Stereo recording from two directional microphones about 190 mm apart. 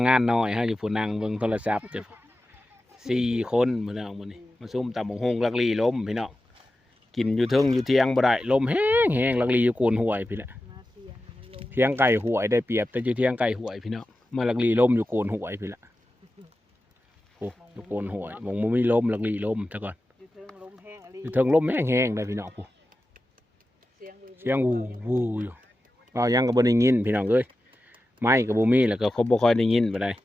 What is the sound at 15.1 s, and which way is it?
Speech, 10° right (ahead or behind).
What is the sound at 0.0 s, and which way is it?
A man's voice, 5° right (ahead or behind).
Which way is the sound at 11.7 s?
10° right (ahead or behind).